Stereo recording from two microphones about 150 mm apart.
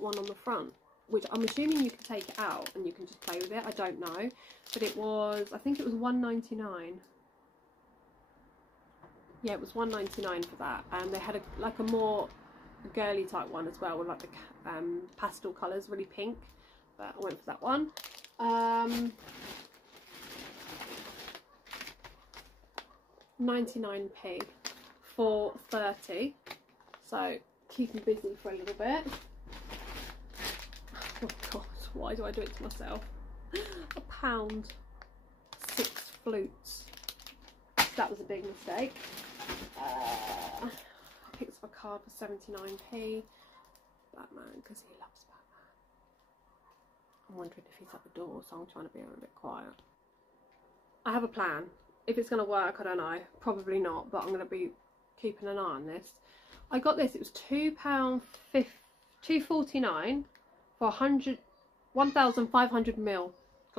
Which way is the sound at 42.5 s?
10° right (ahead or behind).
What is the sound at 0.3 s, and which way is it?
Speech, 20° right (ahead or behind).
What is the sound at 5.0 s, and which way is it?
Speech, 10° right (ahead or behind).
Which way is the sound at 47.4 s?
10° right (ahead or behind).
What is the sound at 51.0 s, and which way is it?
A woman's voice, 10° right (ahead or behind).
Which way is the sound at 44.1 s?
20° right (ahead or behind).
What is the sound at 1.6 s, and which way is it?
Speech, 15° right (ahead or behind).